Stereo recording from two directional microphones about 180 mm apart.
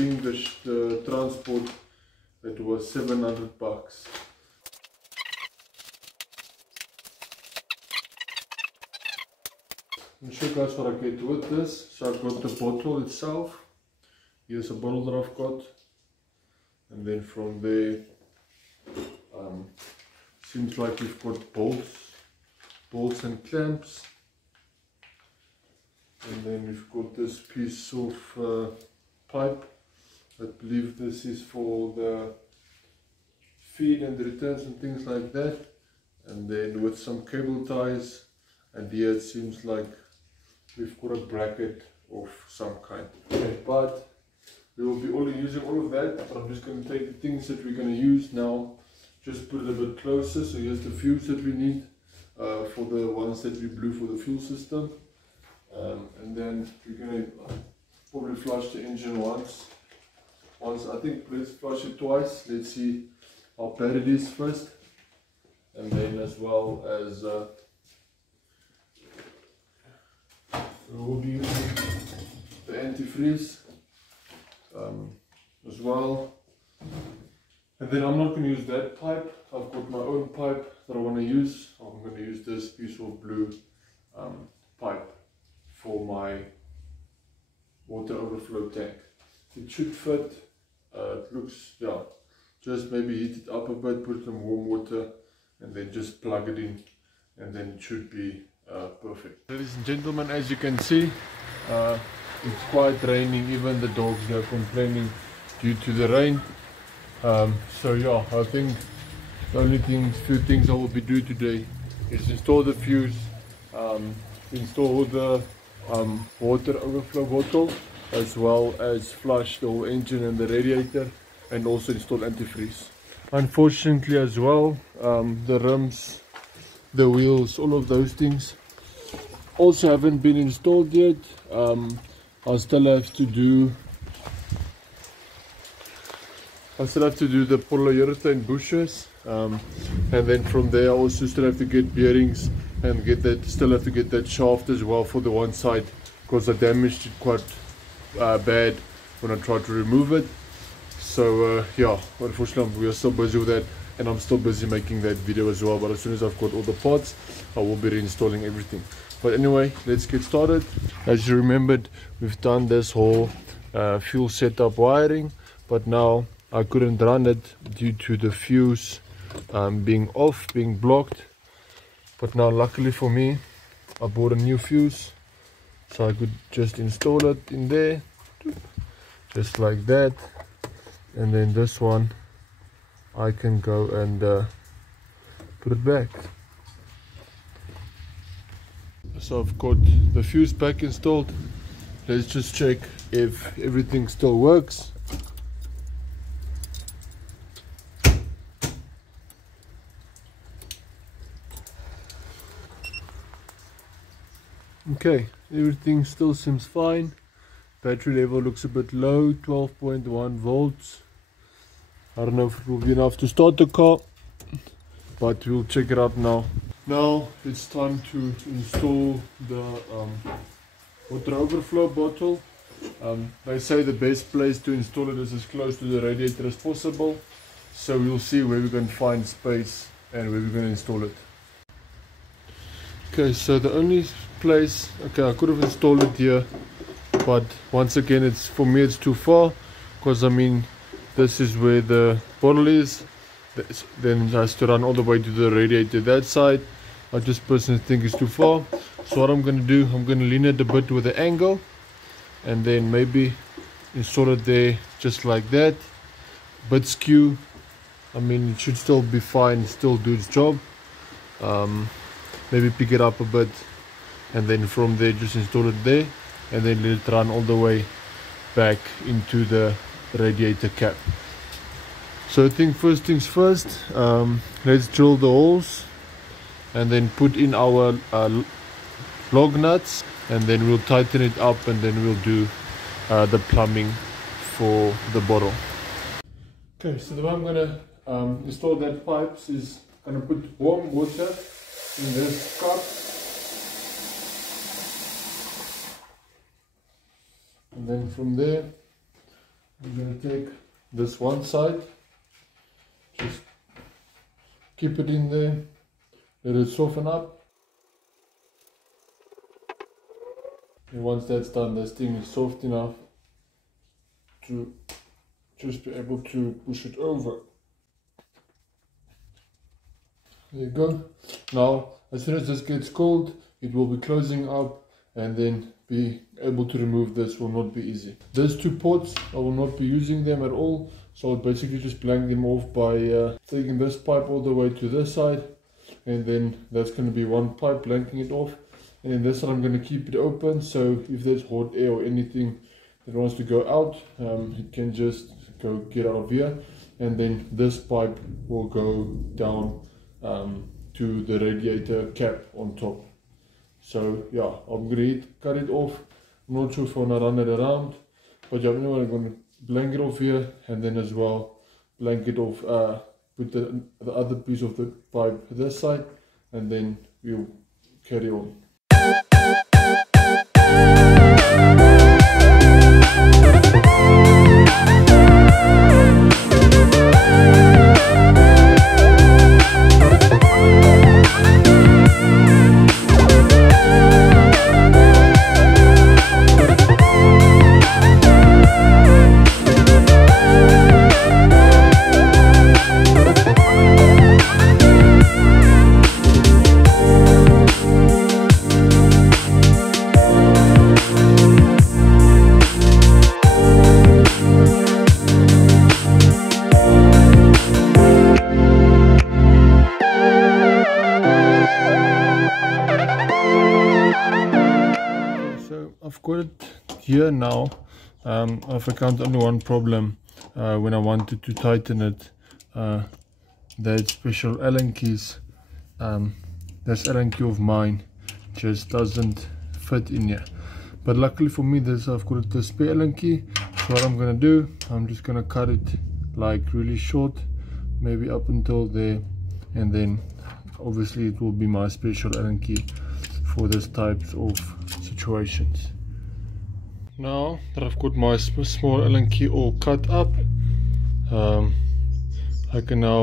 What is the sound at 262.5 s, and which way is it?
Speech, 10° left (ahead or behind).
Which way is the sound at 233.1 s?
Centre (ahead or behind).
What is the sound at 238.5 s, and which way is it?
Speech, 5° right (ahead or behind).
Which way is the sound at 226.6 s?
15° left (ahead or behind).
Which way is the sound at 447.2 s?
5° right (ahead or behind).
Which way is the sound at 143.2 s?
Centre (ahead or behind).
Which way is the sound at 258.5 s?
20° left (ahead or behind).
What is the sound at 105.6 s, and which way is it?
Speech, 5° right (ahead or behind).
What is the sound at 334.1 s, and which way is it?
Speech, 35° right (ahead or behind).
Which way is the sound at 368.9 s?
Centre (ahead or behind).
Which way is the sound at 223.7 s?
10° left (ahead or behind).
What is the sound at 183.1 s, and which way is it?
Speech, 15° right (ahead or behind).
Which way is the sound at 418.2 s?
Centre (ahead or behind).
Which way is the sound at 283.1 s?
10° left (ahead or behind).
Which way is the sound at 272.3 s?
5° right (ahead or behind).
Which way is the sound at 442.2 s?
Centre (ahead or behind).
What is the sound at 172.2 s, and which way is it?
Speech, 10° left (ahead or behind).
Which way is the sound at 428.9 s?
Centre (ahead or behind).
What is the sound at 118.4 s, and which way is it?
Speech, 10° left (ahead or behind).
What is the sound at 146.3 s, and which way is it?
Speech, 10° right (ahead or behind).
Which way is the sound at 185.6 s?
15° right (ahead or behind).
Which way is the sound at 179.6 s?
15° right (ahead or behind).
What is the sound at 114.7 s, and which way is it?
Speech, 5° left (ahead or behind).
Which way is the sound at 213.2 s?
35° left (ahead or behind).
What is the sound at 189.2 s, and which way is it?
Speech, centre (ahead or behind).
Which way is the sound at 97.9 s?
5° right (ahead or behind).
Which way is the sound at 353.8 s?
35° right (ahead or behind).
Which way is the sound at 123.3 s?
10° right (ahead or behind).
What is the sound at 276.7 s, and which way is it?
Speech, 5° left (ahead or behind).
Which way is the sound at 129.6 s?
30° right (ahead or behind).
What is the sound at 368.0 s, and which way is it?
Speech, 35° right (ahead or behind).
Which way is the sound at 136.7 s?
10° right (ahead or behind).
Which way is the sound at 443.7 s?
15° right (ahead or behind).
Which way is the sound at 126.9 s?
25° right (ahead or behind).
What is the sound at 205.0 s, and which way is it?
Speech, 10° left (ahead or behind).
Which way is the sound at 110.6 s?
Centre (ahead or behind).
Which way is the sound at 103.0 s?
15° left (ahead or behind).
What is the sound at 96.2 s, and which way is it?
Speech, centre (ahead or behind).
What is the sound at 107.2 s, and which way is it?
Speech, 15° left (ahead or behind).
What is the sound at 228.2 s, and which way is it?
Speech, 10° left (ahead or behind).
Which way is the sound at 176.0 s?
10° left (ahead or behind).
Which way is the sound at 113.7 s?
10° left (ahead or behind).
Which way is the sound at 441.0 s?
20° right (ahead or behind).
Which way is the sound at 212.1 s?
20° left (ahead or behind).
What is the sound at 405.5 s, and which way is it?
Music, centre (ahead or behind).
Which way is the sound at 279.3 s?
Centre (ahead or behind).